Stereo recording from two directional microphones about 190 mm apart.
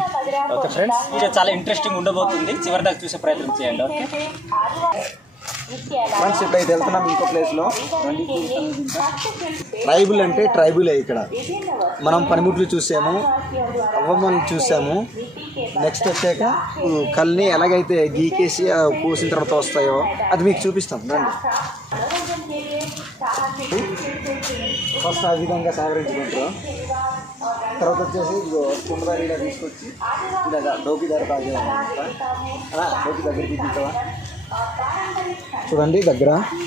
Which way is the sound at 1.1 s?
5° left (ahead or behind).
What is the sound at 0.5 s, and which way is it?
Speech, 20° right (ahead or behind).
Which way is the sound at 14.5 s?
Centre (ahead or behind).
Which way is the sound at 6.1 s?
Centre (ahead or behind).